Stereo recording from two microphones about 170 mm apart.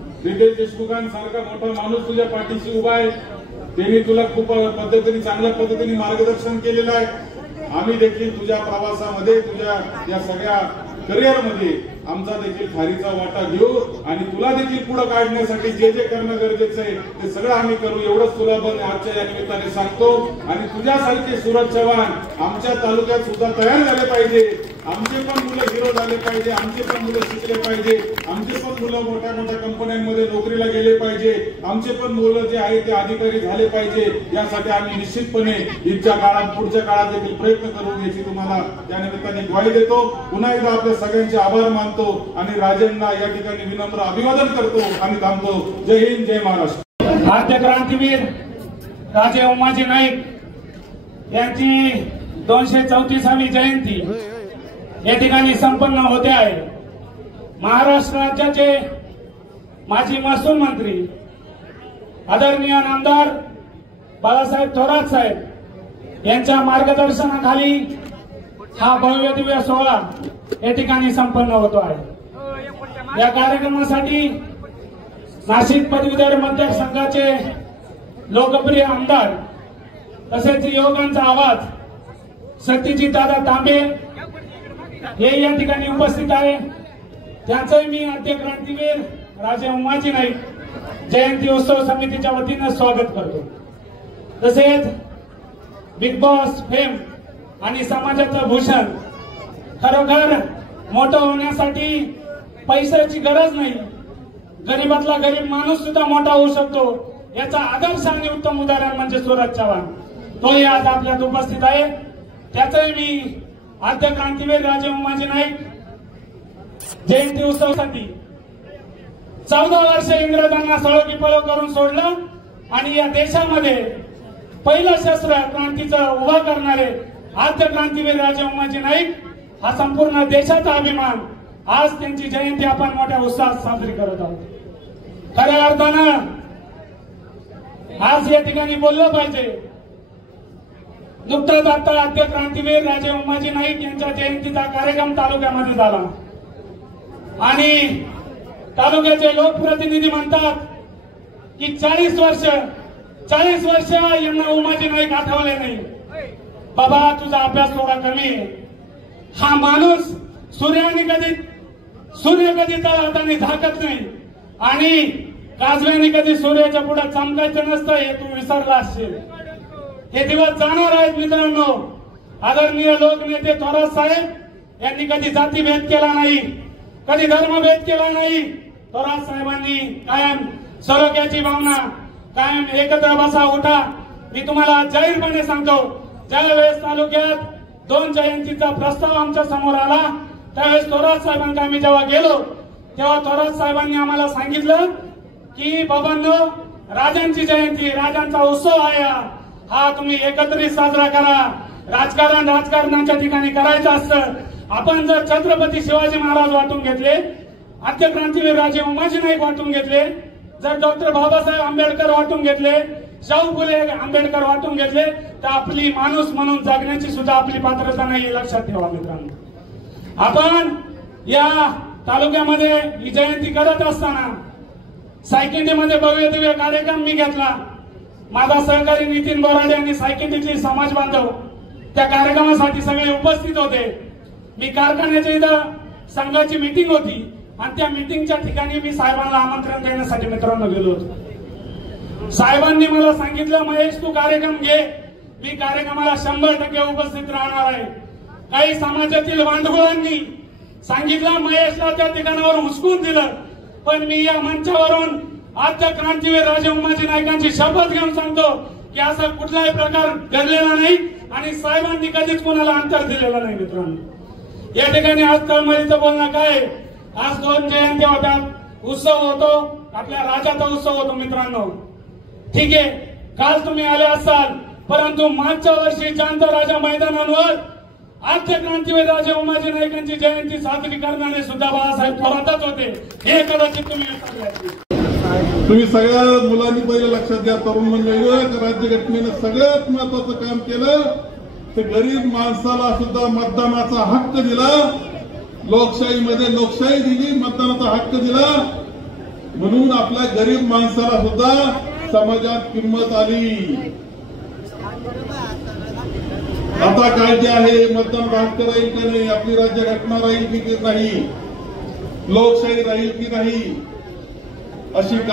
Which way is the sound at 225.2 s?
30° right (ahead or behind).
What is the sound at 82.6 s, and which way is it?
A man's voice, 30° right (ahead or behind).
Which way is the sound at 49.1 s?
30° right (ahead or behind).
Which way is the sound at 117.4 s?
30° right (ahead or behind).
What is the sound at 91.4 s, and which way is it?
A man's voice, 30° right (ahead or behind).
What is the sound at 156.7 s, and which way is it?
Speech, 30° right (ahead or behind).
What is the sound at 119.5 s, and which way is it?
A man's voice, 30° right (ahead or behind).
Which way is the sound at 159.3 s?
30° right (ahead or behind).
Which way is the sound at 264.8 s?
30° right (ahead or behind).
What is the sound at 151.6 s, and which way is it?
Speech, 30° right (ahead or behind).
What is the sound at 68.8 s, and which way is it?
A man's voice, 30° right (ahead or behind).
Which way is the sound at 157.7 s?
30° right (ahead or behind).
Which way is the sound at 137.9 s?
30° right (ahead or behind).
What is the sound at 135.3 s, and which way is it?
A man's voice, 30° right (ahead or behind).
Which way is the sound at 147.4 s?
30° right (ahead or behind).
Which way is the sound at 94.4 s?
30° right (ahead or behind).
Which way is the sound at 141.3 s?
30° right (ahead or behind).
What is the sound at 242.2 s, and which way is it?
A man's voice, 30° right (ahead or behind).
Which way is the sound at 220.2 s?
30° right (ahead or behind).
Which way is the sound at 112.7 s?
30° right (ahead or behind).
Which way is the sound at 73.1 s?
30° right (ahead or behind).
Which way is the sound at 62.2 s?
30° right (ahead or behind).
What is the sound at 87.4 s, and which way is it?
A man's voice, 30° right (ahead or behind).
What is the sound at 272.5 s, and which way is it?
A man's voice, 30° right (ahead or behind).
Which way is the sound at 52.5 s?
30° right (ahead or behind).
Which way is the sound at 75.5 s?
30° right (ahead or behind).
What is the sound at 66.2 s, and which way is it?
A man's voice, 30° right (ahead or behind).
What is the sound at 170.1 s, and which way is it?
A man's voice, 30° right (ahead or behind).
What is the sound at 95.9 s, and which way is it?
A man's voice, 30° right (ahead or behind).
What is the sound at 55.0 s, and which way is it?
A man's voice, 30° right (ahead or behind).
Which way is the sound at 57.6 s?
30° right (ahead or behind).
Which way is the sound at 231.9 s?
30° right (ahead or behind).